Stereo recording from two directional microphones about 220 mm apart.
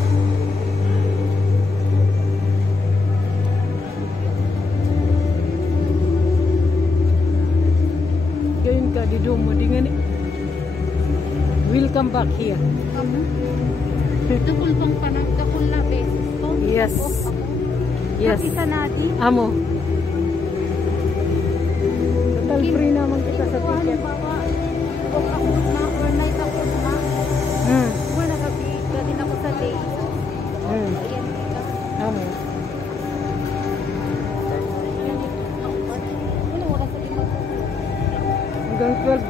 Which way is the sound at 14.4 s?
50° left (ahead or behind).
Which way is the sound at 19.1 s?
Centre (ahead or behind).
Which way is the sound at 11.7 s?
15° left (ahead or behind).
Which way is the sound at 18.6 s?
10° right (ahead or behind).